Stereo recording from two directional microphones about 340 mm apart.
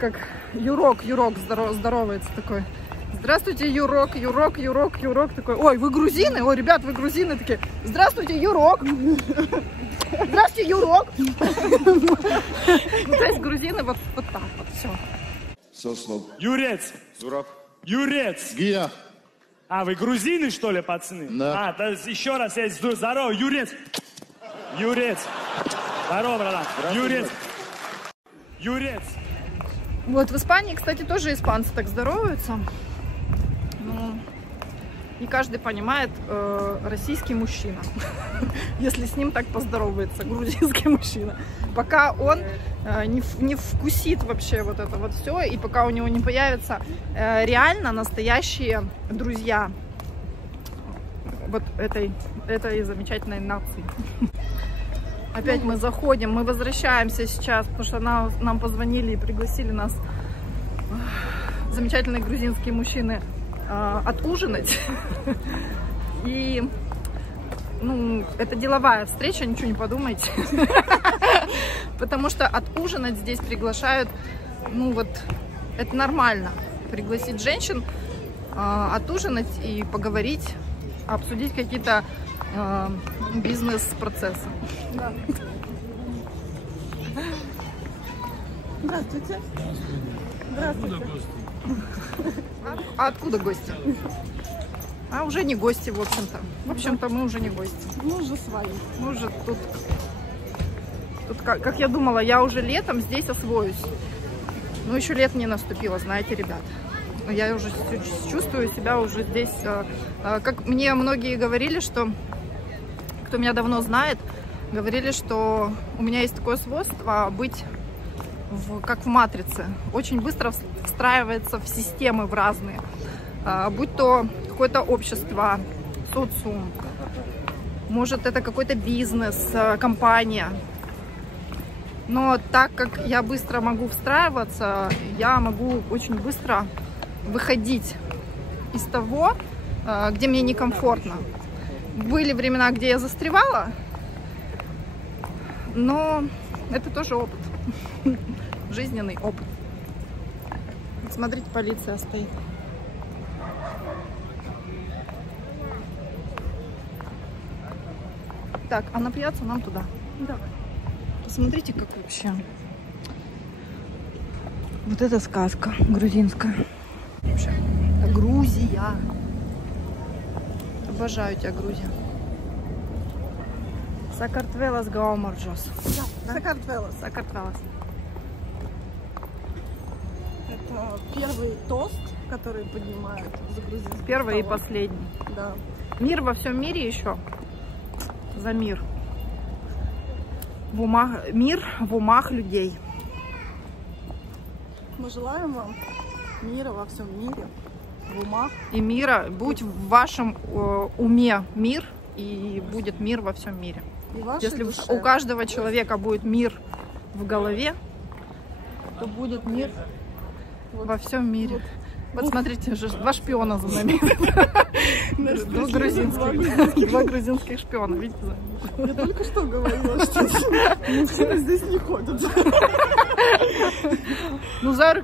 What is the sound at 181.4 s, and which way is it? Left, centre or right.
Speech, centre.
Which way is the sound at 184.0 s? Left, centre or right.
Centre.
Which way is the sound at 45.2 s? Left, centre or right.
Centre.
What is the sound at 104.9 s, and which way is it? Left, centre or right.
Speech, centre.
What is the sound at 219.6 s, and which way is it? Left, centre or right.
Speech, centre.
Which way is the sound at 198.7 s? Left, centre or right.
Centre.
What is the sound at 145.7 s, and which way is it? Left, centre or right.
A woman's voice, centre.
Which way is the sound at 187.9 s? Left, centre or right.
Centre.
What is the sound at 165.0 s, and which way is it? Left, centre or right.
A woman's voice, centre.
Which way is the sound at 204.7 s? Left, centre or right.
Centre.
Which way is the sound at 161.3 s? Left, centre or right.
Left.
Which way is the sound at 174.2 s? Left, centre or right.
Centre.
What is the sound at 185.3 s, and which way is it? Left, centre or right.
Speech, centre.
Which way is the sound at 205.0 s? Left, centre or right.
Centre.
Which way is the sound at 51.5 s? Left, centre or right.
Centre.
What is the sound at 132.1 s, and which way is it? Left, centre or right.
Speech, centre.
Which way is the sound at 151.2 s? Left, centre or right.
Centre.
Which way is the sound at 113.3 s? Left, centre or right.
Centre.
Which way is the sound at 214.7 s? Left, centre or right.
Right.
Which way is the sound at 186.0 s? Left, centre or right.
Centre.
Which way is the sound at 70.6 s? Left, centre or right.
Centre.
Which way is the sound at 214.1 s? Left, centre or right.
Right.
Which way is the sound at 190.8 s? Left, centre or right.
Centre.